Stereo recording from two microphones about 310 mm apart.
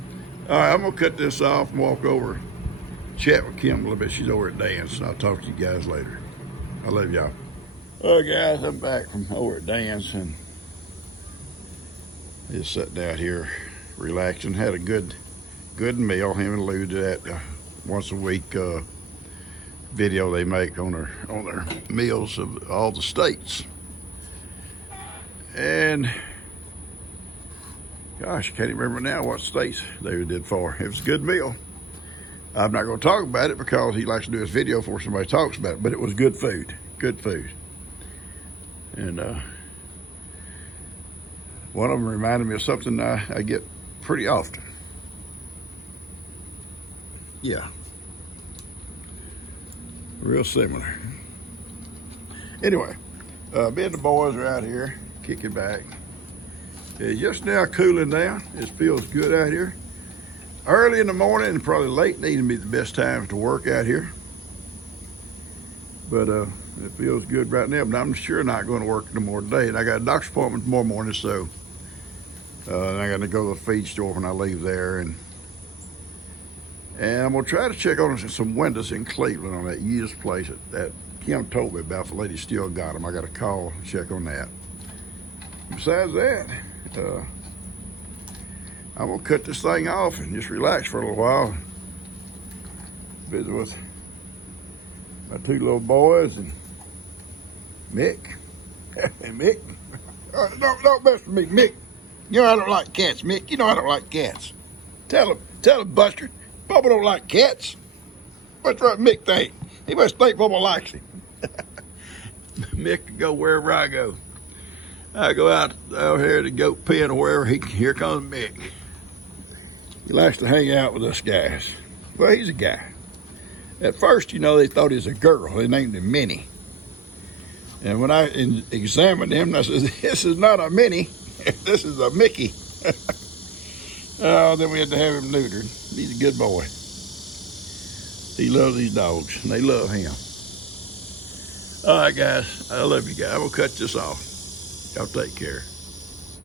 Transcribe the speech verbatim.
All right, I'm gonna cut this off and walk over, chat with Kim a little bit. She's over at Dan's, and I'll talk to you guys later. I love y'all. All right, guys, I'm back from over at Dan's, and just sitting out here relaxing. Had a good good meal. Him and Lou do that uh, once a week uh, video they make on their on their meals of all the states. And gosh, I can't even remember now what states they did for. It was a good meal. I'm not going to talk about it because he likes to do his video before somebody talks about it, but it was good food, good food. And uh, one of them reminded me of something I, I get pretty often. Yeah, real similar. Anyway, uh, me and the boys are out here kicking back. It's just now cooling down. It feels good out here. Early in the morning and probably late in the evening be the best time to work out here. But uh, it feels good right now, but I'm sure not going to work no more today. And I got a doctor's appointment tomorrow morning, so uh, and I got to go to the feed store when I leave there. And and I'm going to try to check on some windows in Cleveland on that used place that, that Kim told me about. The lady still got them. I got to call and check on that. Besides that, uh, I'm gonna cut this thing off and just relax for a little while. Visit with my two little boys and Mick. Hey, Mick. Don't, don't mess with me, Mick. You know I don't like cats, Mick. You know I don't like cats. Tell him, tell him, Buster. Papa don't like cats. What's right Mick think? He must think Papa likes him. Mick can go wherever I go. I go out out here to the goat pen or wherever, he, here comes Mick. He likes to hang out with us guys. Well, he's a guy. At first, you know, they thought he was a girl. They named him Minnie. And when I in, examined him, I said, this is not a Minnie, this is a Mickey. Oh, then we had to have him neutered. He's a good boy. He loves these dogs, and they love him. All right, guys, I love you guys. I'm gonna cut this off. Y'all take care.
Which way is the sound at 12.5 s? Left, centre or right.
Centre.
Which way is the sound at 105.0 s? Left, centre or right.
Centre.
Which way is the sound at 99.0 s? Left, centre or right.
Centre.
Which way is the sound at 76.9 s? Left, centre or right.
Centre.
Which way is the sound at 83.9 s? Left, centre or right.
Centre.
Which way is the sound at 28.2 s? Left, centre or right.
Centre.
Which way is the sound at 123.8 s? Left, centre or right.
Centre.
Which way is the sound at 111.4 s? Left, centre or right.
Centre.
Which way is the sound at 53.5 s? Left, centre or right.
Centre.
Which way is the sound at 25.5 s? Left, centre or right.
Centre.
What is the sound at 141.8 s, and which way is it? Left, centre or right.
Speech, centre.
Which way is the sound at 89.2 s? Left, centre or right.
Centre.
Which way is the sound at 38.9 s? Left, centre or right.
Centre.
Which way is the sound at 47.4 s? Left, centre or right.
Centre.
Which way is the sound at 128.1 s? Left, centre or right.
Centre.